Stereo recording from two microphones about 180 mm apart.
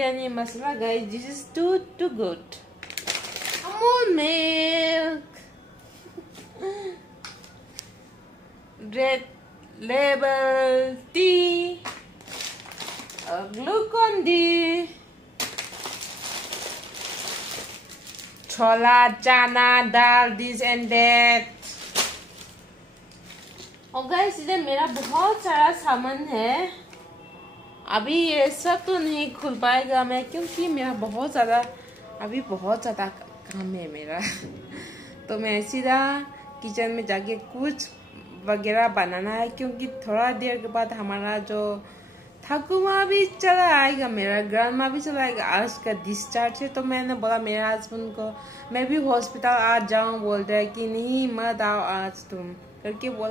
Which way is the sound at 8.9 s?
5° right (ahead or behind).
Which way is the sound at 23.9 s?
10° right (ahead or behind).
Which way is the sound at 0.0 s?
5° right (ahead or behind).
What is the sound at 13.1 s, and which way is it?
Speech, 15° right (ahead or behind).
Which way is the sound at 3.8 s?
15° right (ahead or behind).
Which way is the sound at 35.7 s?
20° right (ahead or behind).